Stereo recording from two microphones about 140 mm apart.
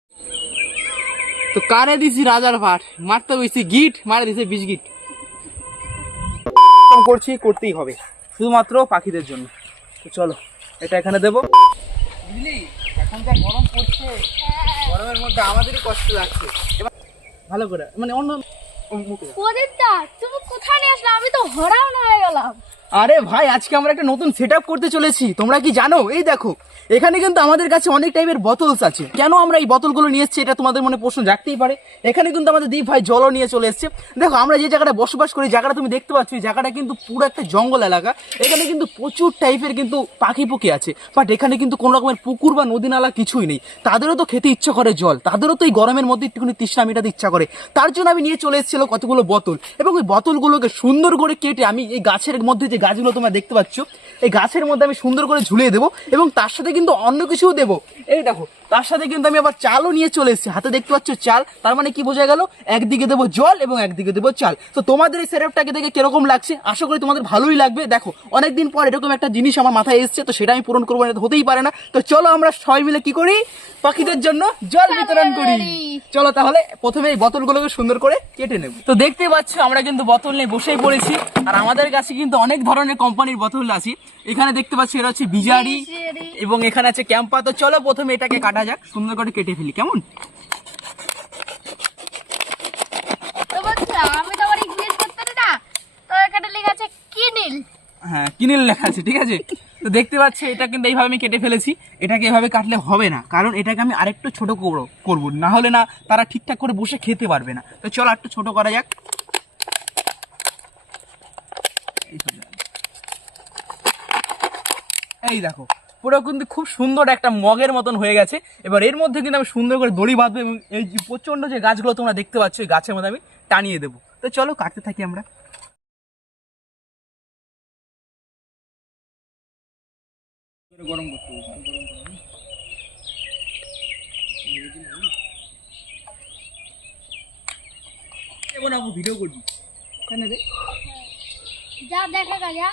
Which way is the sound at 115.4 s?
15° right (ahead or behind).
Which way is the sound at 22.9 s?
25° right (ahead or behind).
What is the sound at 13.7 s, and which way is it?
Speech, 15° left (ahead or behind).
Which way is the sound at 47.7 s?
30° right (ahead or behind).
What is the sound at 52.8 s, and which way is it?
A man's voice, 70° right (ahead or behind).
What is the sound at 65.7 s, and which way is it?
Speech, 35° right (ahead or behind).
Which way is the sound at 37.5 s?
35° right (ahead or behind).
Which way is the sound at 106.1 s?
45° right (ahead or behind).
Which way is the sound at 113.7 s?
15° right (ahead or behind).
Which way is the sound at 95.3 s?
Centre (ahead or behind).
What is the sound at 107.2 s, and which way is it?
Speech, 15° right (ahead or behind).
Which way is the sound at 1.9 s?
40° right (ahead or behind).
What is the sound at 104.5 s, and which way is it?
Speech, 15° right (ahead or behind).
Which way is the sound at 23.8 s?
25° right (ahead or behind).